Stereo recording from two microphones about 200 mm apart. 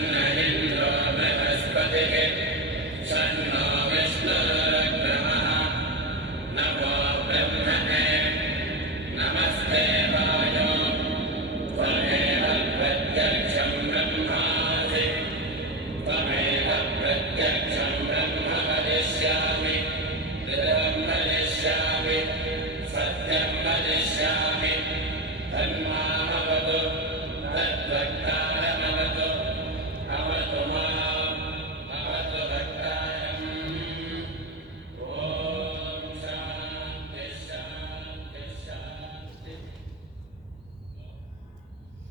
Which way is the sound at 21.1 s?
65° right (ahead or behind).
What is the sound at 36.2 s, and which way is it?
Chant, 65° right (ahead or behind).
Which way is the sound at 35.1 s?
65° right (ahead or behind).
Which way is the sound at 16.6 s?
65° right (ahead or behind).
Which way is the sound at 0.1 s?
65° right (ahead or behind).